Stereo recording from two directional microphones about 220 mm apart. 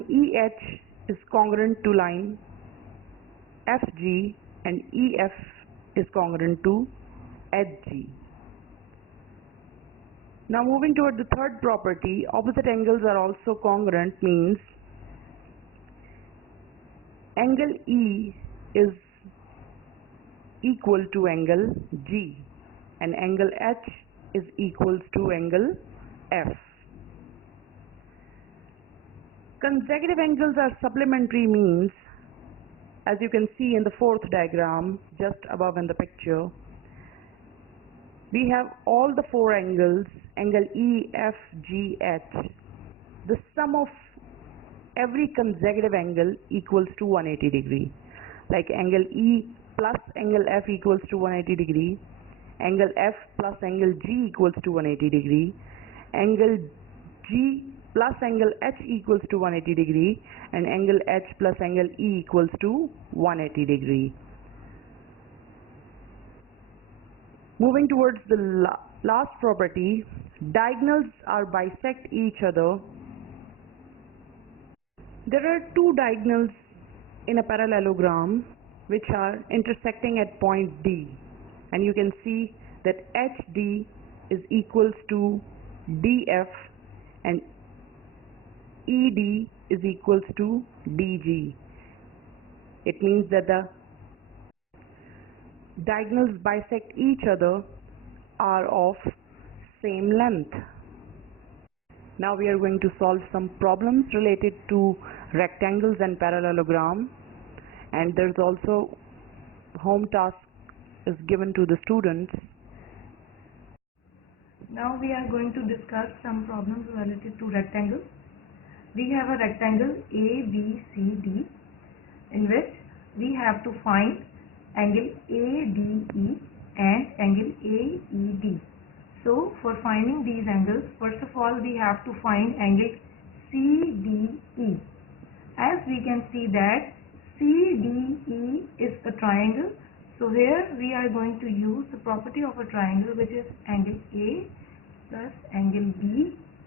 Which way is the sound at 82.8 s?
45° right (ahead or behind).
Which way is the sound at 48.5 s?
45° right (ahead or behind).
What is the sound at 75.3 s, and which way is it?
A woman's voice, 45° right (ahead or behind).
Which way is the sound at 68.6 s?
50° right (ahead or behind).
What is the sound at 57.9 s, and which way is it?
A woman's voice, 50° right (ahead or behind).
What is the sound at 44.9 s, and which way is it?
A woman's voice, 40° right (ahead or behind).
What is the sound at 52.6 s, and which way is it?
A woman's voice, 45° right (ahead or behind).